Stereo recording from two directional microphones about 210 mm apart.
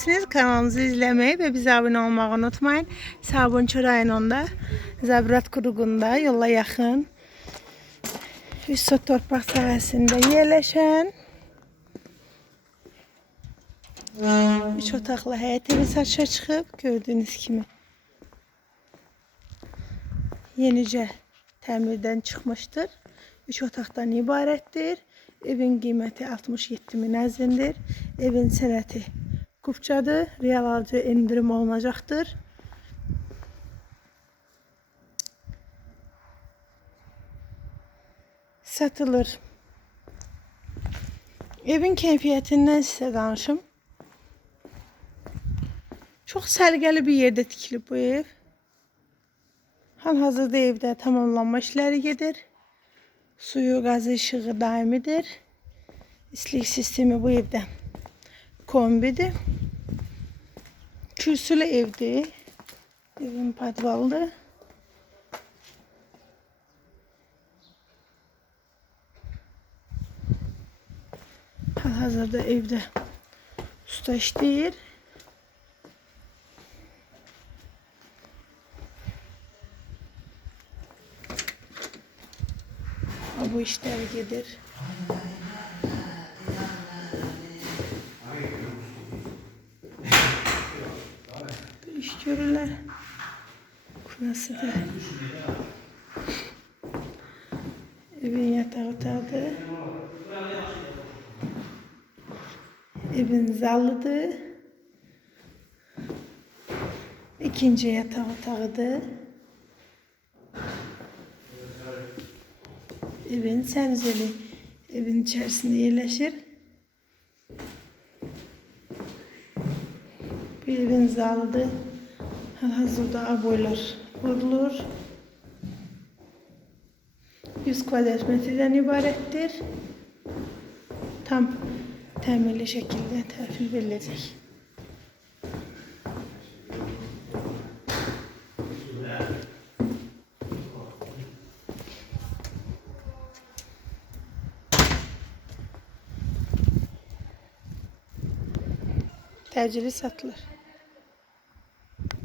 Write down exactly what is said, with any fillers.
Kanalımızı izlemeyi ve bize abone olmayı unutmayın. Sabunçu rayonunda, Zabrat Kuruğunda, yola yakın üç sot torpaq sahəsində yerləşən üç otaqlı həyət evi satışa çıxıb. Gördüyünüz kimi yenicə təmirdən çıxmışdır. üç otaqdan ibarətdir. Evin qiyməti altmış yeddi min əzrindir. Evin sənəti kupçadır. Real alıcı indirim olunacaqdır. Satılır. Evin keyfiyyətindən sizə danışım. Çox sərgəli bir yerdə tikilib bu ev. Hal-hazırda evdə tamamlanma işləri gedir. Suyu, qazı, işığı daimidir. İstilik sistemi bu evdə kombidir. Kürsülü evdir. Evin podvalıdır. Hal-hazırda evdə usta işləyir. Bu işler gelir. İş görürler. Burası da evin yatak otağıdır. Evin zallıdır. İkinci yatak otağıdır. Evin sənzeli evin içərisində yerləşir. Bu evin zalıdır. Hal-hazırda aboylar vurulur. yüz kvadrat metreden ibarətdir. Tam təmirli şəkildə təhvil veriləcək. Təcili satılır.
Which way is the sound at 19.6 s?
5° left (ahead or behind).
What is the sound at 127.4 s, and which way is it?
A woman's voice, centre (ahead or behind).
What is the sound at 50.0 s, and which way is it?
A woman's voice, 10° left (ahead or behind).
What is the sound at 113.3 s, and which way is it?
A woman's voice, 10° right (ahead or behind).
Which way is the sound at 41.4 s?
Centre (ahead or behind).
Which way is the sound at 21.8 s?
10° left (ahead or behind).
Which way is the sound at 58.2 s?
Centre (ahead or behind).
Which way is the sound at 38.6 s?
Centre (ahead or behind).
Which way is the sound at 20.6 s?
5° left (ahead or behind).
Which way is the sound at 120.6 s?
10° left (ahead or behind).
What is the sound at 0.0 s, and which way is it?
Speech, centre (ahead or behind).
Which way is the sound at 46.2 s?
Centre (ahead or behind).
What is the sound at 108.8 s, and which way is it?
A woman's voice, 5° left (ahead or behind).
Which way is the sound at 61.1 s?
Centre (ahead or behind).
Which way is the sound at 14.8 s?
5° left (ahead or behind).